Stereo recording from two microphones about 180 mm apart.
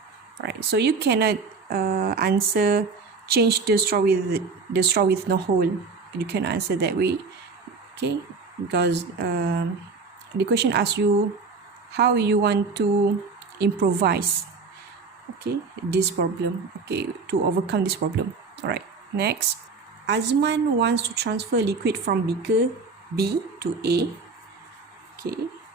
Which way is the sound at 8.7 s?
70° right (ahead or behind).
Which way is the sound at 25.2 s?
60° right (ahead or behind).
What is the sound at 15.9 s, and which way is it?
A woman's voice, 65° right (ahead or behind).